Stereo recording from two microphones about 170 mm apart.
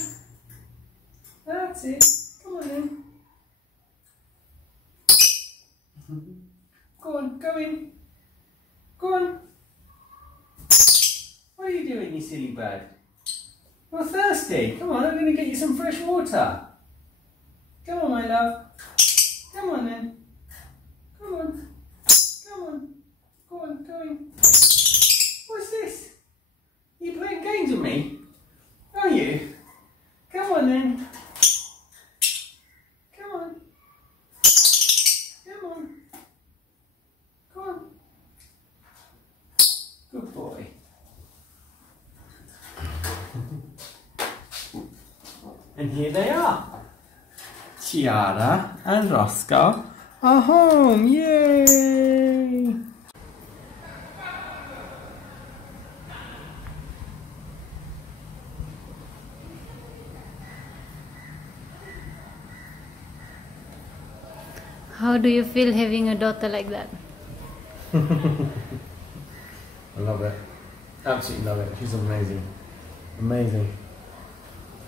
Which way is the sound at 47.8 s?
Centre (ahead or behind).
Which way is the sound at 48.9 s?
35° left (ahead or behind).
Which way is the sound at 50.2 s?
65° left (ahead or behind).